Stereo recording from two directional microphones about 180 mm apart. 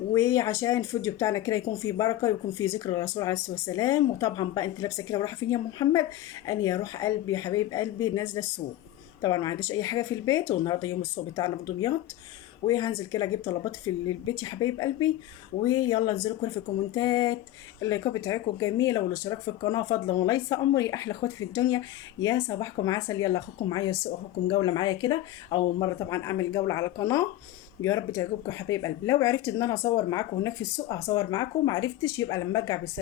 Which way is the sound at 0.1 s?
20° left (ahead or behind).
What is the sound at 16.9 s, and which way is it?
Speech, 20° left (ahead or behind).